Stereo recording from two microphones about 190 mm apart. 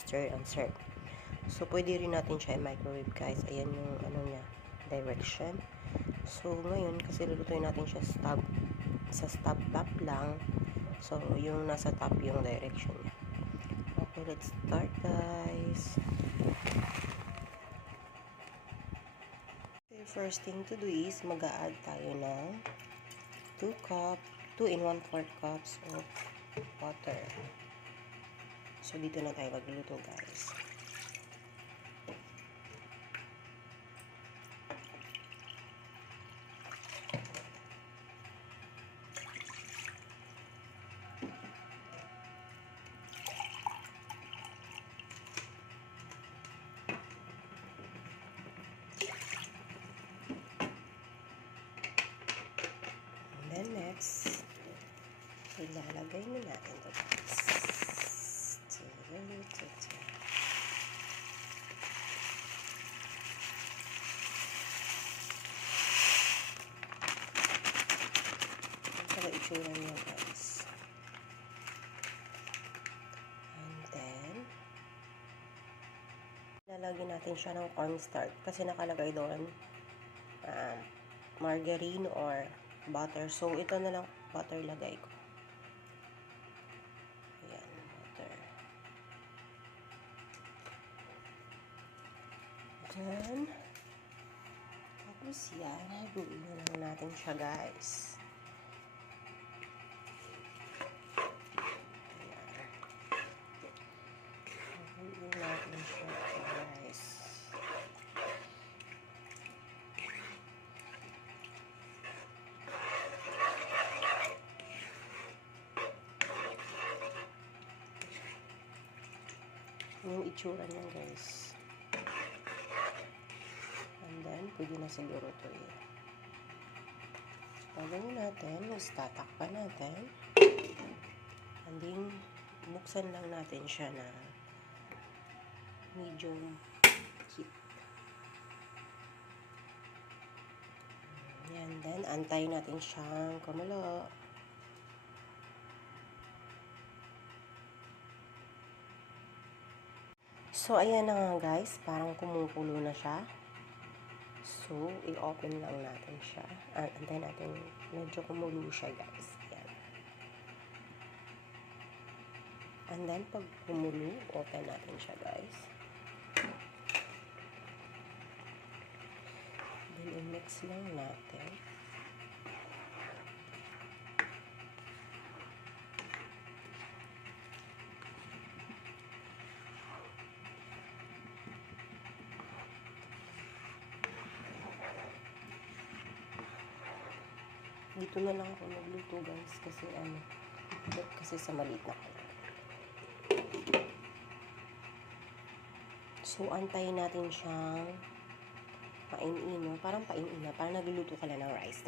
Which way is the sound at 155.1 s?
10° left (ahead or behind).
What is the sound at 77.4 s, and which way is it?
Speech, 15° left (ahead or behind).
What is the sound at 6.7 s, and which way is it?
Speech, 10° left (ahead or behind).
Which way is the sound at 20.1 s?
25° left (ahead or behind).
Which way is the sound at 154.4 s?
10° left (ahead or behind).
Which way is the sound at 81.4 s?
15° left (ahead or behind).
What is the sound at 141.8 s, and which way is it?
Speech, 20° left (ahead or behind).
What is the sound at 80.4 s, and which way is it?
Dog, 15° left (ahead or behind).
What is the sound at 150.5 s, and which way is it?
A woman's voice, 15° left (ahead or behind).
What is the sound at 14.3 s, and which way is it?
Speech, 10° left (ahead or behind).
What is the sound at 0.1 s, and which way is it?
Speech, 5° left (ahead or behind).